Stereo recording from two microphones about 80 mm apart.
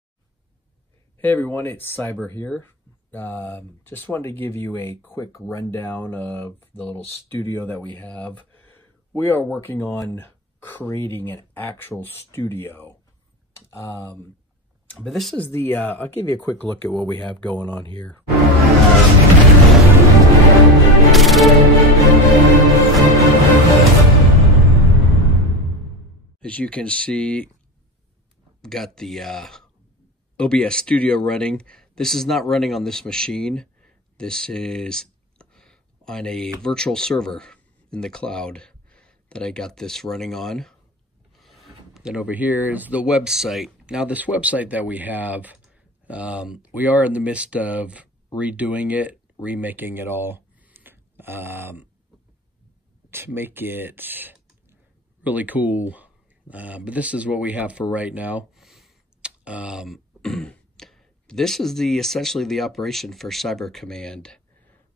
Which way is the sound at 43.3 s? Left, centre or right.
Centre.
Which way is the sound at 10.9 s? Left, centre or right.
Left.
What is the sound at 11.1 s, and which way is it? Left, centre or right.
Speech, left.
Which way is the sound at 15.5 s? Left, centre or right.
Left.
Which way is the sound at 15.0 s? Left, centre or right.
Centre.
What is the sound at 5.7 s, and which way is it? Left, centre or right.
Speech, left.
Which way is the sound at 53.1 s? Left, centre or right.
Right.